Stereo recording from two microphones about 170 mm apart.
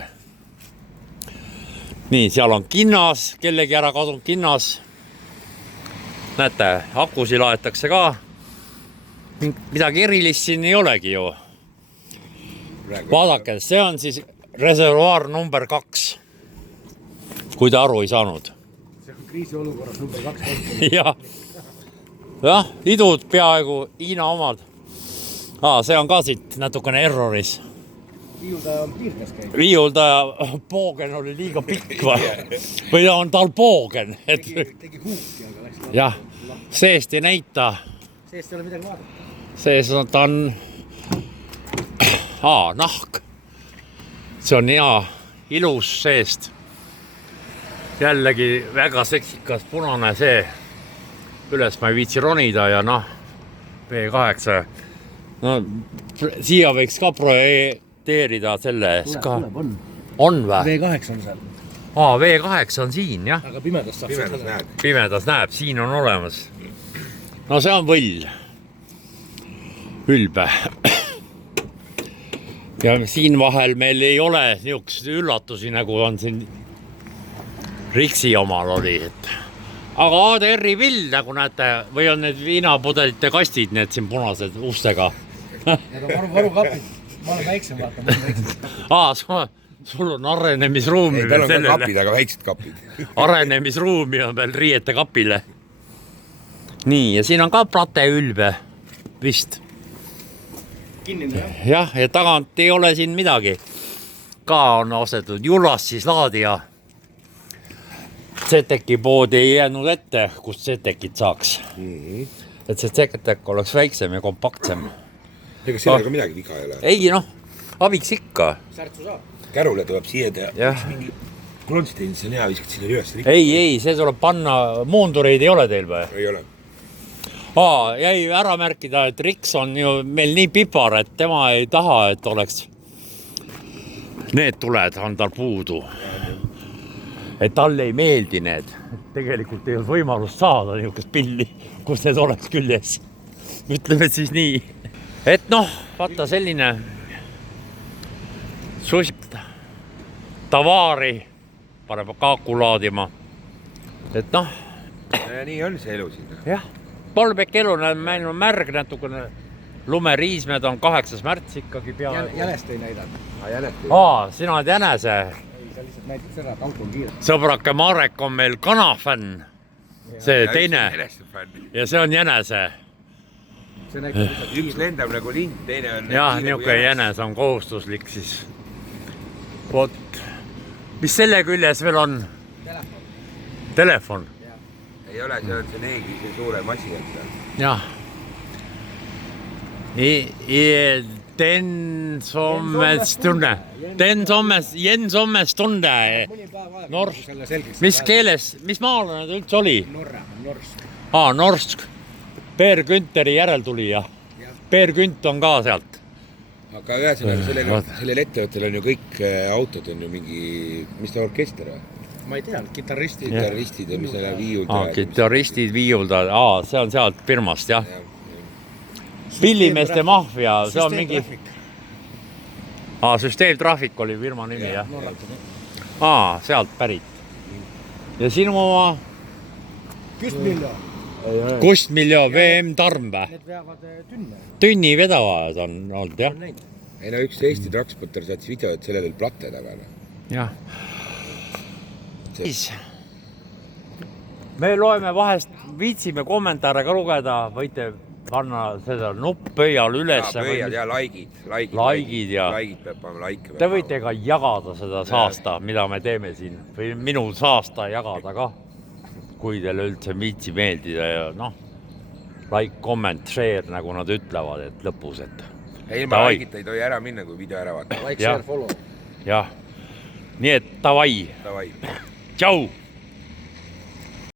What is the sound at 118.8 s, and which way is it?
Speech, 75° right (ahead or behind).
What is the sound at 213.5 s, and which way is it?
Speech, 70° right (ahead or behind).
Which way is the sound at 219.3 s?
45° right (ahead or behind).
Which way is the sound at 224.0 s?
25° right (ahead or behind).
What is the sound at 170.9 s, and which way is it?
Speech, 10° right (ahead or behind).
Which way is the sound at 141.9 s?
55° right (ahead or behind).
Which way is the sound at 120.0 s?
65° right (ahead or behind).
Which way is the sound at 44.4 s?
50° right (ahead or behind).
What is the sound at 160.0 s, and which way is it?
Speech, 5° left (ahead or behind).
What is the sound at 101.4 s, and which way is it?
Speech, 50° right (ahead or behind).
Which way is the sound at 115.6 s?
90° right.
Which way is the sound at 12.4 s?
45° right (ahead or behind).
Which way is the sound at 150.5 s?
5° right (ahead or behind).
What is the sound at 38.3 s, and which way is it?
Speech, 90° right.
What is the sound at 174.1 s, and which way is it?
Speech, 40° right (ahead or behind).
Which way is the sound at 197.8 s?
30° right (ahead or behind).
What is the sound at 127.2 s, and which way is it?
Speech, 35° right (ahead or behind).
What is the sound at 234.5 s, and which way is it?
Speech, 55° right (ahead or behind).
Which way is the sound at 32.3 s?
60° right (ahead or behind).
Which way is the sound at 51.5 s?
25° right (ahead or behind).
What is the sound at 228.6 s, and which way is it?
Speech, 50° right (ahead or behind).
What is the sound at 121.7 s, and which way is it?
Speech, 70° right (ahead or behind).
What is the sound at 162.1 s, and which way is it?
Speech, 35° right (ahead or behind).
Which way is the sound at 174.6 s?
15° right (ahead or behind).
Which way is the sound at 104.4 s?
25° right (ahead or behind).